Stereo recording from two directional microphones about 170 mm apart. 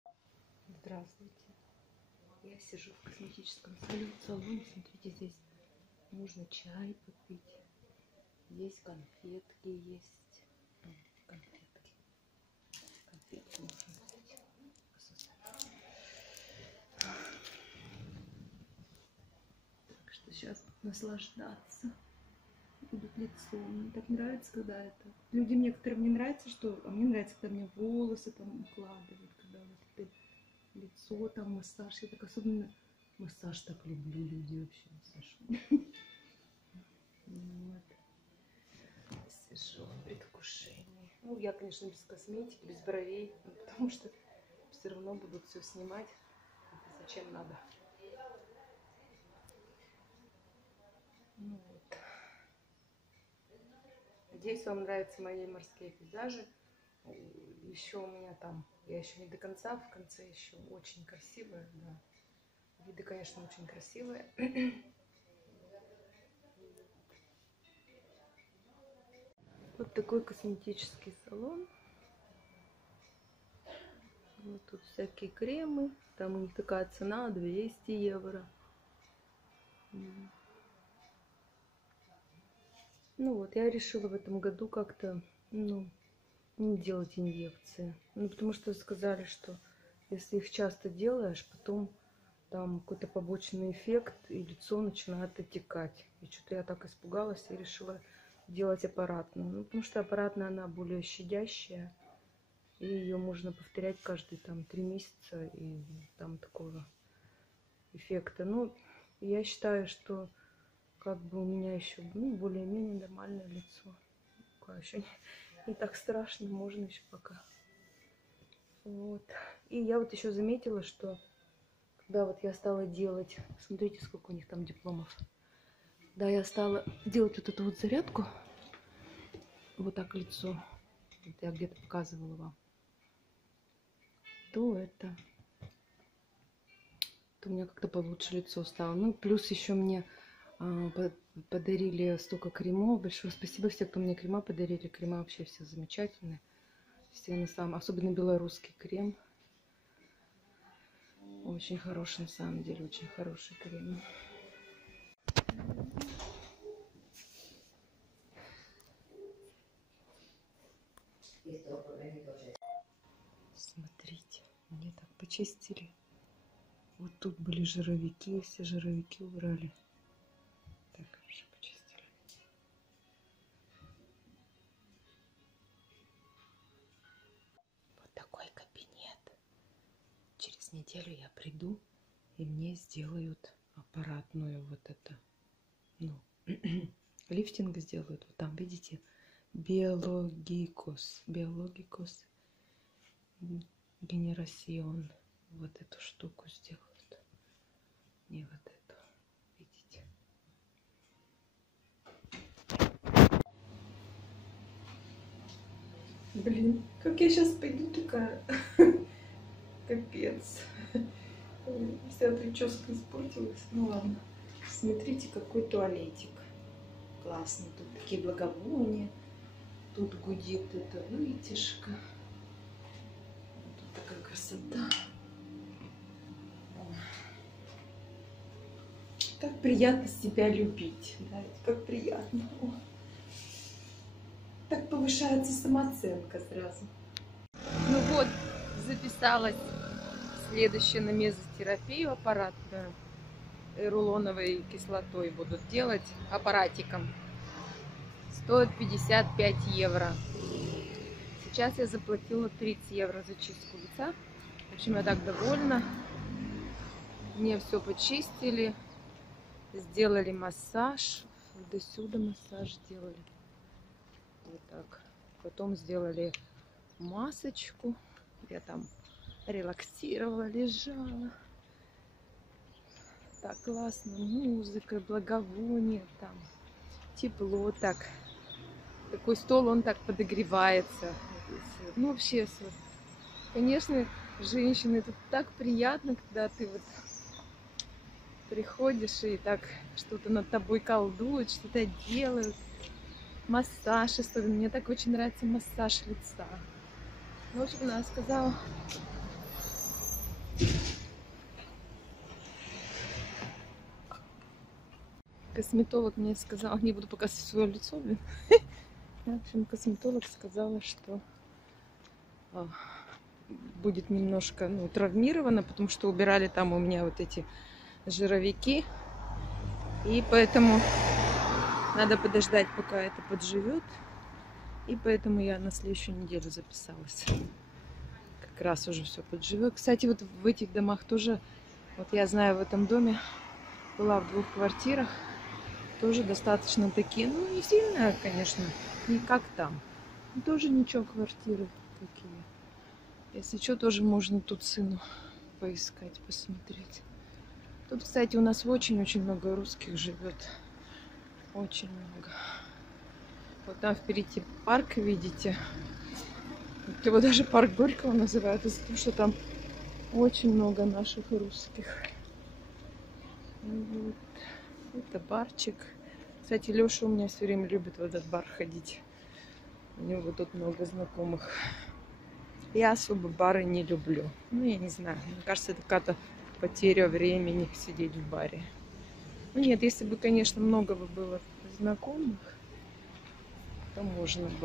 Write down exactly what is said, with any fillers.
Здравствуйте. Я сижу в косметическом салоне. Смотрите, здесь можно чай попить. Здесь конфетки есть. Конфетки. Конфетки можно взять. Так что сейчас наслаждаться. Будут лицом. Мне так нравится, когда это. Людям некоторым не нравится, что. А мне нравится, когда мне волосы там укладывают, когда вот это лицо, там массаж. Я так особенно массаж так люблю, люди вообще массаж. Вот. Сижу в предвкушении. Ну, я, конечно, без косметики, без бровей, потому что все равно будут все снимать. Это зачем надо? Ну, вот. Надеюсь, вам нравятся мои морские пейзажи. Еще у меня там, я еще не до конца, в конце еще очень красивые, да. Виды, конечно, очень красивые. Вот такой косметический салон. Вот тут всякие кремы. Там у них такая цена двести евро. Ну вот, я решила в этом году как-то, ну, не делать инъекции. Ну, потому что сказали, что если их часто делаешь, потом там какой-то побочный эффект, и лицо начинает отекать. И что-то я так испугалась и решила делать аппаратную. Ну, потому что аппаратная, она более щадящая. И ее можно повторять каждые там три месяца, и там такого эффекта. Ну, я считаю, что как бы у меня еще, ну, более-менее нормальное лицо. Еще не, не так страшно, можно еще пока. Вот. И я вот еще заметила, что когда вот я стала делать, смотрите, сколько у них там дипломов. Да, я стала делать вот эту вот зарядку, вот так лицо, вот я где-то показывала вам, то это, то у меня как-то получше лицо стало. Ну, плюс еще мне подарили столько кремов. Большое спасибо всем, кто мне крема подарили. Крема вообще все замечательные. Все на самом... Особенно белорусский крем. Очень хороший, на самом деле. Очень хороший крем. Смотрите, мне так почистили. Вот тут были жировики. Все жировики убрали. Так, уже почистили. Вот такой кабинет. Через неделю я приду, и мне сделают аппаратную вот это. Ну, лифтинг сделают. Вот там, видите, биологикос. Биологикос генерасион. Вот эту штуку сделают. Не вот эту. Видите? Блин, как я сейчас пойду такая. Капец. Вся прическа испортилась. Ну ладно. Смотрите, какой туалетик. Классный. Тут такие благовония. Тут гудит эта вытяжка. Тут такая красота. Как приятно себя любить. Да, как приятно. Так повышается самооценка сразу. Ну вот, записалась следующее на мезотерапию. Аппарат да, рулоновой кислотой будут делать аппаратиком. Стоит пятьдесят пять евро. Сейчас я заплатила тридцать евро за чистку лица. В общем, я так довольна. Мне все почистили. Сделали массаж. До сюда массаж сделали. Вот так. Потом сделали масочку. Я там релаксировала, лежала. Так классно. Музыка, благовония там. Тепло так. Такой стол, он так подогревается. Ну, вообще, конечно, женщины, это так приятно, когда ты вот приходишь и так что-то над тобой колдуют, что-то делают. Массаж особенно. Мне так очень нравится массаж лица. В общем, она сказала... Косметолог мне сказал, не буду показывать свое лицо, блин. В общем, косметолог сказала, что а, будет немножко ну, травмировано, потому что убирали там у меня вот эти жировики. И поэтому надо подождать, пока это подживет. И поэтому я на следующую неделю записалась. Как раз уже все подживет. Кстати, вот в этих домах тоже, вот я знаю, в этом доме была в двух квартирах. Тоже достаточно такие, ну не сильно, конечно, не как там. Но тоже ничего, квартиры такие. Если что, тоже можно тут сыну поискать, посмотреть. Тут, кстати, у нас очень-очень много русских живет. Очень много. Вот там впереди парк, видите. Вот его даже парк Горького называют, из-за того, что там очень много наших русских. Вот. Это барчик. Кстати, Леша у меня все время любит в этот бар ходить. У него тут много знакомых. Я особо бары не люблю. Ну, я не знаю. Мне кажется, это какая-то потеря времени сидеть в баре. Ну, нет, если бы, конечно, много бы было знакомых, то можно было.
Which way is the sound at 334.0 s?
5° left (ahead or behind).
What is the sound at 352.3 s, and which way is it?
Speech, centre (ahead or behind).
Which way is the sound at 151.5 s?
Centre (ahead or behind).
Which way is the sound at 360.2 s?
25° right (ahead or behind).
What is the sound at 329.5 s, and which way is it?
Speech, 20° right (ahead or behind).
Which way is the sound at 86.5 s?
5° right (ahead or behind).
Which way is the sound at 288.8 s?
Centre (ahead or behind).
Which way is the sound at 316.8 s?
5° right (ahead or behind).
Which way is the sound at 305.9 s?
Centre (ahead or behind).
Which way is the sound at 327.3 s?
40° left (ahead or behind).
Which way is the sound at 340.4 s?
20° right (ahead or behind).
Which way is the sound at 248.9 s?
5° right (ahead or behind).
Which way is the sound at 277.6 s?
Centre (ahead or behind).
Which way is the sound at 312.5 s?
5° right (ahead or behind).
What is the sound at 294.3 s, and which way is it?
Speech, centre (ahead or behind).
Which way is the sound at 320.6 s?
60° right (ahead or behind).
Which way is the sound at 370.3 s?
25° right (ahead or behind).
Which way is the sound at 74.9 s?
5° right (ahead or behind).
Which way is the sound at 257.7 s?
5° right (ahead or behind).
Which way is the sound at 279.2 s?
5° right (ahead or behind).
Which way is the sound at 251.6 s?
5° right (ahead or behind).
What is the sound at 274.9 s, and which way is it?
Speech, centre (ahead or behind).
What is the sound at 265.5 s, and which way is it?
Speech, 5° right (ahead or behind).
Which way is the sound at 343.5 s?
5° right (ahead or behind).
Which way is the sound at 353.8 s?
5° right (ahead or behind).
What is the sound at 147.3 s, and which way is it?
Speech, centre (ahead or behind).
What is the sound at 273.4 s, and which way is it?
Speech, centre (ahead or behind).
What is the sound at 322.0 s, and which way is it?
Speech, 5° right (ahead or behind).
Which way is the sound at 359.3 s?
50° right (ahead or behind).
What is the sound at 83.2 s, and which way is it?
Speech, 15° right (ahead or behind).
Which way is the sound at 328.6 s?
5° right (ahead or behind).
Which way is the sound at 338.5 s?
60° right (ahead or behind).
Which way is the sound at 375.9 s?
10° right (ahead or behind).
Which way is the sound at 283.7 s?
Centre (ahead or behind).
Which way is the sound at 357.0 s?
5° right (ahead or behind).